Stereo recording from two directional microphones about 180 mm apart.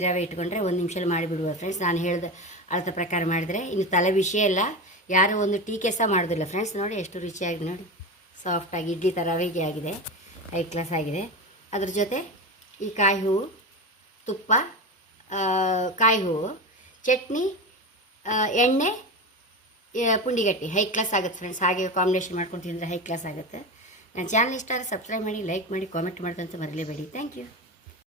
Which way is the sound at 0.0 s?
40° left (ahead or behind).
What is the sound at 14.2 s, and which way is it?
A woman's voice, 40° left (ahead or behind).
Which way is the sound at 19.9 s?
45° left (ahead or behind).